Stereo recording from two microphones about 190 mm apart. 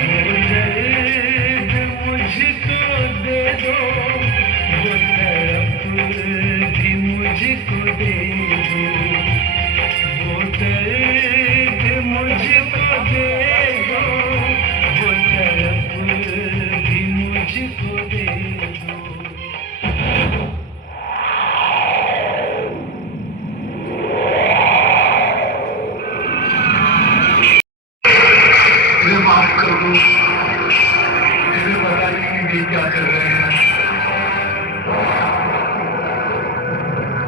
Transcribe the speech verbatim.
क्या कर रहे हैं।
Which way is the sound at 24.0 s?
70° left (ahead or behind).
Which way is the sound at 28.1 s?
65° left (ahead or behind).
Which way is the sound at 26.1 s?
60° left (ahead or behind).